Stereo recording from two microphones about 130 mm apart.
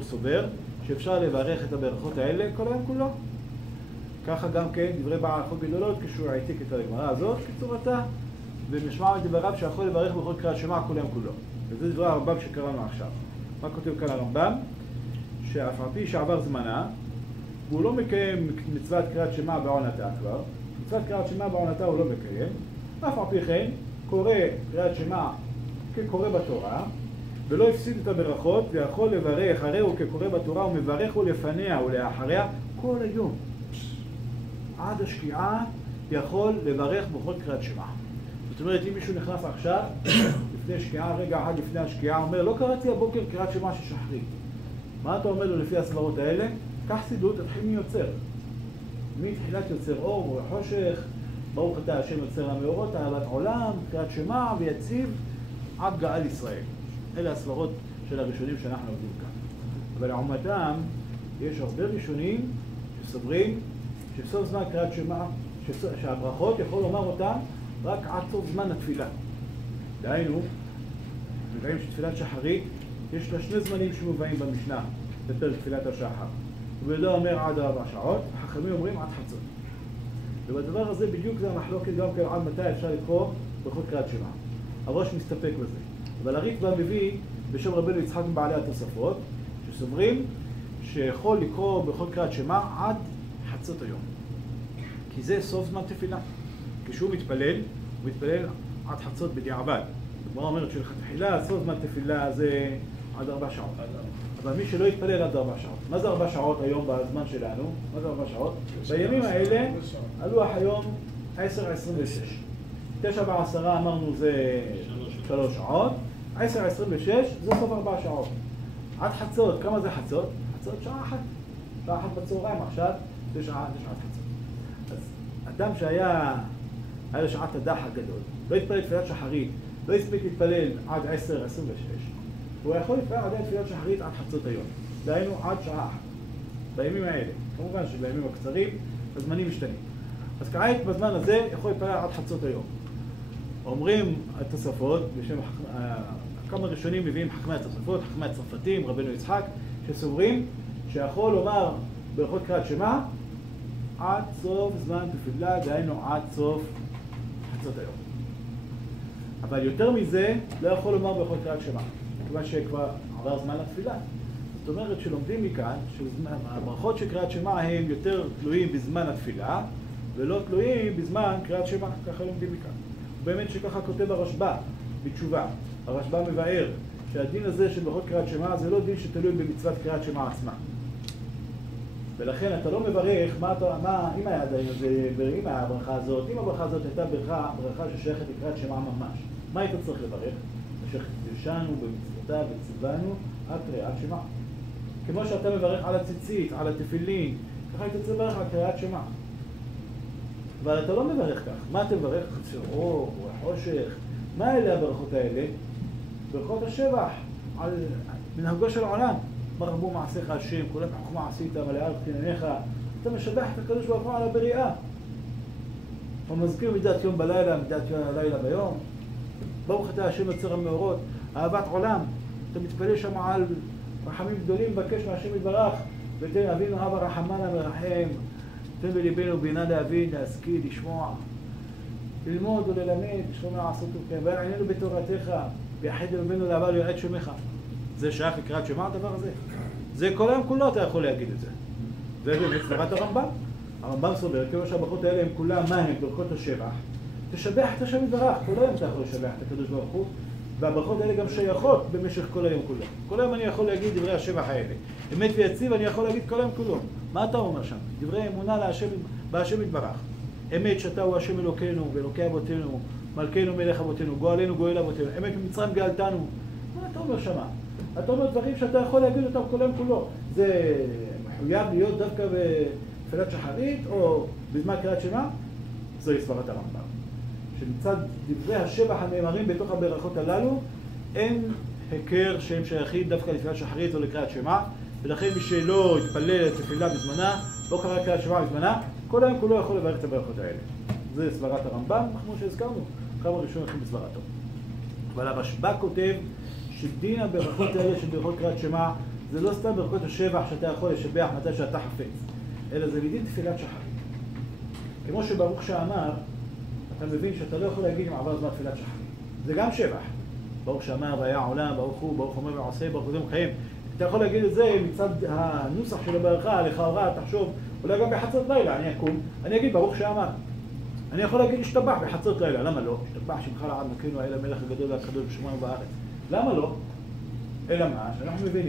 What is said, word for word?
סובר שאפשר לברך את הברכות האלה כל היום כולו. ככה גם כן דברי בעל הלכות גדולות כשהוא העתיק את הגמרא הזאת כצורתה, ומשמע מדבריו שיכול לברך בכל קריאת שמע כל היום כולו. וזה דברי הרמב"ם שקראנו עכשיו. מה כותב כאן הרמב"ם? שאף על פי שעבר זמנה, הוא לא מקיים מצוות קריאת שמע בעונתה כבר. מצוות קריאת שמע בעונתה הוא לא מקיים. אף על פי כן קורא קריאת שמע כקורא בתורה, ולא הפסיד את הברכות, ויכול לברך, הרי הוא כקורא בתורה, הוא מברך ולפניה ולאחריה כל היום. עד השקיעה יכול לברך בכל קריאת שמע. זאת אומרת, אם מישהו נכנס עכשיו, לפני שקיעה, רגע אחד לפני השקיעה, אומר, לא קראתי הבוקר קריאת שמע של שחרית. מה אתה אומר לו לפי הסברות האלה? קח סידות, תתחיל מיוצר. מתחילת יוצר אור וחושך, ברוך אתה השם יוצר המאורות, אהבת עולם, קריאת שמע ויציב, עד גאל ישראל. אלה הסברות של הראשונים שאנחנו עובדים כאן. אבל לעומתם, יש הרבה ראשונים שסוברים שסוף זמן קריאת שמע, שהברכות יכול לומר אותם רק עד סוף זמן התפילה. דהיינו, מביאים שתפילת שחרית, יש לה שני זמנים שמובאים במשנה בפרק תפילת השחר. ובדו אומר עד ארבע שעות, החכמים אומרים עד חצות. ובדבר הזה בדיוק זה המחלוקת גם כן עד מתי אפשר לקרוא בכל קריאת שמע. הראש מסתפק בזה. אבל הריטב"א מביא בשם רבנו יצחק מבעלי התוספות, שסוברים שיכול לקרוא בכל קריאת שמע עד חצות היום. כי זה סוף זמן תפילה. כשהוא מתפלל, הוא מתפלל עד חצות בדיעבד. כמו אומרת שלכתחילה, סוף זמן תפילה זה עד ארבע שעות. אבל מי שלא יתפלל עד ארבע שעות. מה זה ארבע שעות היום בזמן שלנו? מה זה ארבע שעות? בימים האלה, הלוח היום עשר עשרים ושש. תשע בעשרה אמרנו זה שלוש שעות. עשר עשרים ושש זה סוף ארבע שעות. עד חצות, כמה זה חצות? חצות שעה אחת. שעה אחת בצהריים, עכשיו זה שעה, זה שעת חצות. אז אדם שהיה, היה לשעת הדח הגדול, לא התפלל תפילת שחרית, לא הספיק להתפלל עד עשר עשרים ושש, הוא יכול להתפלל עדיין תפילת שחרית עד חצות היום. דהיינו עד שעה אחת. בימים האלה. כמובן שבימים הקצרים, הזמנים משתנים. אז כעת בזמן הזה יכול להתפלל עד חצות היום. אומרים התוספות, בשם כמה ראשונים מביאים חכמי התוספות, חכמי הצרפתים, רבנו יצחק, שסוברים שיכול לומר ברכות קריאת שמע עד סוף זמן תפילה, דהיינו עד סוף חצות היום. אבל יותר מזה לא יכול לומר ברכות קריאת שמע, כיוון שכבר עבר זמן התפילה. זאת אומרת שלומדים מכאן שהברכות של קריאת שמע הם יותר תלויים בזמן התפילה ולא תלויים בזמן קריאת שמע, ככה לומדים מכאן. באמת שככה כותב הרשב"א בתשובה. הרשב"א מבאר שהדין הזה של ברכות קריאת שמע זה לא דין שתלוי במצוות קריאת שמע עצמה. ולכן אתה לא מברך, מה אתה, מה, אם היה עדיין, אם היה הברכה הזאת, אם הברכה הזאת הייתה ברכה, ברכה ששייכת לקראת שמע ממש, מה היית צריך לברך? אשר קידשנו במצוותיו וציוונו עד קריאת שמע. כמו שאתה מברך על הציצית, על התפילין, ככה היית צריך לברך על קריאת שמע. אבל אתה לא מברך כך. מה אתה מברך? חצי אור, חושך. מה אלה הברכות האלה? ברכות השבח, על מנהגו של העולם. מה רבו מעשיך השם, כולם חוכמה עשית, מלאה וחנניך. אתה משבח את הקדוש ברוך הוא על הבריאה. הוא מזכיר מידת יום בלילה, מידת יום הלילה ביום. ברוך אתה השם יוצר המאורות, אהבת עולם. אתה מתפלל שם על רחמים גדולים, בקש מהשם יתברך, ותן אבינו אבא רחמנה מרחם. תן בליבנו בינה להבין, להשכיל, לשמוע, ללמוד וללמד, לשלום לעשות וכן. וענינו בתורתך, ויחד ממנו לעבר יראת שמך. זה שייך לקראת שמע הדבר הזה. זה כל היום כולו אתה יכול להגיד את זה. זה באמת סברת הרמב"ם. הרמב"ם סובר, כמו שהברכות האלה הם כולם, מה הם? ברכות השבח. תשבח את השם יתברך, כל היום אתה יכול לשבח את הקדוש ברוך הוא, והברכות האלה גם שייכות במשך כל היום כולו. כל היום אני יכול להגיד דברי השבח האלה. אמת ויציב אני יכול להגיד כל היום כולו. מה אתה אומר שם? דברי אמונה להשם, בהשם יתברך. אמת שאתה הוא השם אלוקינו ואלוקי אבותינו, מלכנו מלך אבותינו, גואלנו גואל אבותינו, אמת ממצרים גאלתנו. מה אתה אומר שם? אתה אומר דברים שאתה יכול להגיד אותם כל היום כולו. זה מחויב להיות דווקא בתפילת שחרית או בזמן קריאת שמע? זוהי סברת הרמב"ם. שמצד דברי השבח הנאמרים בתוך הברכות הללו, אין הכר שהם שייכים דווקא לתפילת שחרית או לקריאת שמע, ולכן מי שלא יתפלל את תפילה בזמנה, לא קרא קריאת שמע בזמנה, כל היום כולו יכול לברך את הברכות האלה. זה סברת הרמב"ם, כמו שהזכרנו, כמה ראשון הולכים בסברתו. אבל הרשב"א כותב שדין הברכות האלה של ברכות קריאת שמע, זה לא סתם ברכות השבח שאתה יכול לשבח מתי שאתה חפץ, אלא זה מדין תפילת שחרית. כמו שברוך שאמר, אתה מבין שאתה לא יכול להגיד אם עבר זמן תפילת שחרית. זה גם שבח. ברוך שאמר והיה עולם, ברוך הוא, ברוך אומר ועושה, ברוך הוא חיים. אתה יכול להגיד את זה מצד הנוסח של הברכה, לכאורה, תחשוב, אולי גם בחצות לילה, אני אקום, אני אגיד ברוך שאמר. אני יכול להגיד השתבח בחצות לילה, למה לא? השתבח שמך לעד מלכנו האל המלך הגדול והקדוש בשמיים ובארץ. למה לא? אלא מה? שאנחנו מבינים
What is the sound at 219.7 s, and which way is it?
A man's voice, 15° left (ahead or behind).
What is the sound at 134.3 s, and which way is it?
Speech, 15° left (ahead or behind).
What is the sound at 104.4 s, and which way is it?
Speech, 20° left (ahead or behind).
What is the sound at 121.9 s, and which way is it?
Speech, 30° left (ahead or behind).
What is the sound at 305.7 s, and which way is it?
A man's voice, 25° left (ahead or behind).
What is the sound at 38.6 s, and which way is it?
Speech, 5° left (ahead or behind).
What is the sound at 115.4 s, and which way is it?
Speech, 20° left (ahead or behind).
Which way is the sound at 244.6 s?
25° left (ahead or behind).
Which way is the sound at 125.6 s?
20° left (ahead or behind).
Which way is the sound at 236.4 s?
10° left (ahead or behind).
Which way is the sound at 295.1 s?
15° left (ahead or behind).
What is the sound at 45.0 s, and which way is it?
Speech, 20° left (ahead or behind).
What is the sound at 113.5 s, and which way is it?
Speech, 20° left (ahead or behind).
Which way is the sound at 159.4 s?
20° left (ahead or behind).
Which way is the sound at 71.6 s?
20° left (ahead or behind).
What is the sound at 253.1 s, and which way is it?
Speech, 5° left (ahead or behind).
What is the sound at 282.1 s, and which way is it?
Speech, 10° left (ahead or behind).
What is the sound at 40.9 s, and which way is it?
Speech, 20° left (ahead or behind).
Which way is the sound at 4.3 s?
10° left (ahead or behind).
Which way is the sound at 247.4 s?
20° left (ahead or behind).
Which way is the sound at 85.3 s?
25° left (ahead or behind).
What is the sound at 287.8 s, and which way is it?
A man's voice, 20° left (ahead or behind).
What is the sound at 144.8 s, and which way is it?
Speech, 10° left (ahead or behind).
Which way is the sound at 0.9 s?
5° left (ahead or behind).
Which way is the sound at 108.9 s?
25° left (ahead or behind).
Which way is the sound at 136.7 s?
25° left (ahead or behind).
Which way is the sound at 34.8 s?
20° left (ahead or behind).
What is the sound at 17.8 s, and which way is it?
A man's voice, 15° left (ahead or behind).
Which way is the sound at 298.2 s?
20° left (ahead or behind).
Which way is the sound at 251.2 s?
25° left (ahead or behind).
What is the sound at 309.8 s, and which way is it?
A man's voice, 25° left (ahead or behind).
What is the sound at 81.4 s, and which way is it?
Speech, 25° left (ahead or behind).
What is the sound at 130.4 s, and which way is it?
Speech, 25° left (ahead or behind).